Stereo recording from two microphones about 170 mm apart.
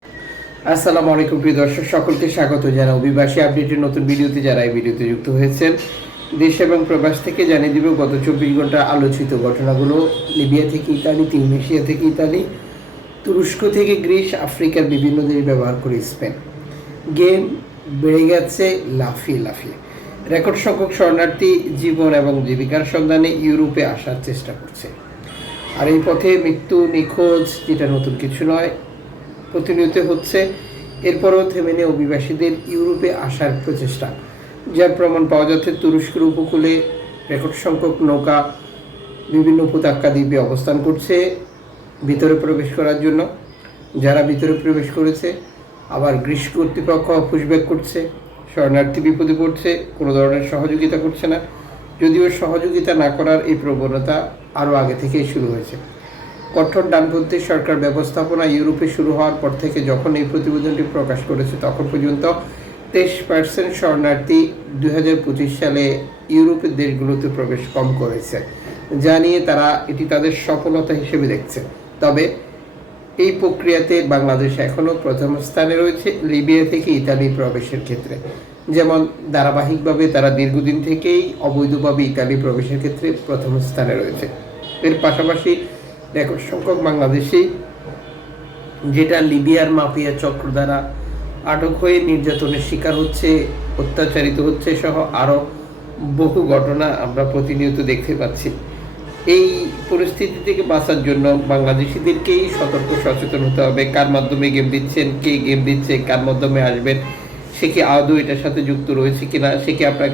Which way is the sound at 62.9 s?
10° right (ahead or behind).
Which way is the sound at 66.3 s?
15° right (ahead or behind).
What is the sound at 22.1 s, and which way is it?
Speech, 10° right (ahead or behind).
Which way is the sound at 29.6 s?
10° right (ahead or behind).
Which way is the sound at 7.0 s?
10° right (ahead or behind).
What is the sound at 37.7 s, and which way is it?
Speech, 15° right (ahead or behind).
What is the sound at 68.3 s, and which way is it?
Speech, 10° right (ahead or behind).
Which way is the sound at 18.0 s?
15° right (ahead or behind).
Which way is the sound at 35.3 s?
10° right (ahead or behind).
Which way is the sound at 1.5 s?
5° right (ahead or behind).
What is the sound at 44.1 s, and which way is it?
Speech, 15° right (ahead or behind).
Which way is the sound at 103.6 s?
5° right (ahead or behind).